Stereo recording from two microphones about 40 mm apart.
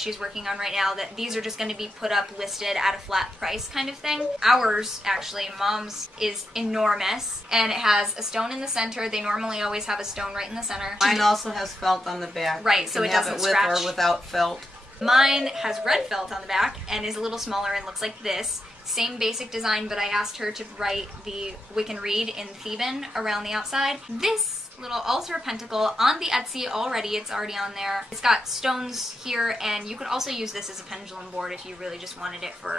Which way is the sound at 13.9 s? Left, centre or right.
Centre.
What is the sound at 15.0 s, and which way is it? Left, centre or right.
A woman's voice, centre.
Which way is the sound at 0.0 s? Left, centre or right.
Centre.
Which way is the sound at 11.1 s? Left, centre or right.
Centre.